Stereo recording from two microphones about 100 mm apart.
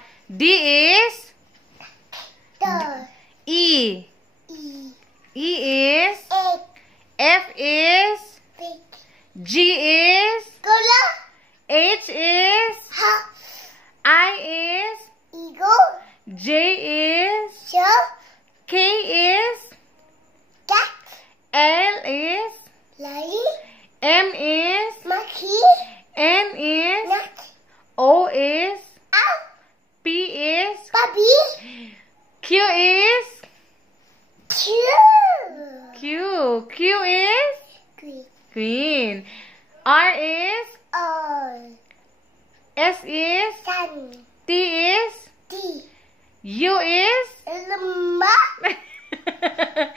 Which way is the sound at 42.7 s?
10° left (ahead or behind).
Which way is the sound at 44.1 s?
10° left (ahead or behind).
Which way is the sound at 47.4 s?
25° right (ahead or behind).